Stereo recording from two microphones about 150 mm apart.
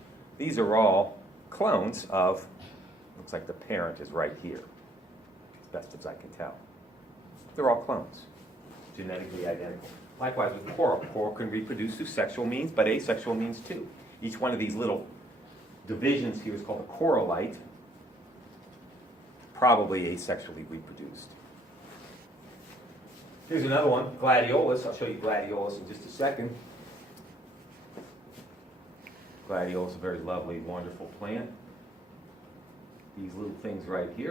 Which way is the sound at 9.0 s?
15° left (ahead or behind).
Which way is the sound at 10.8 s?
15° left (ahead or behind).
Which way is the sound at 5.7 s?
15° left (ahead or behind).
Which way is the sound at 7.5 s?
15° left (ahead or behind).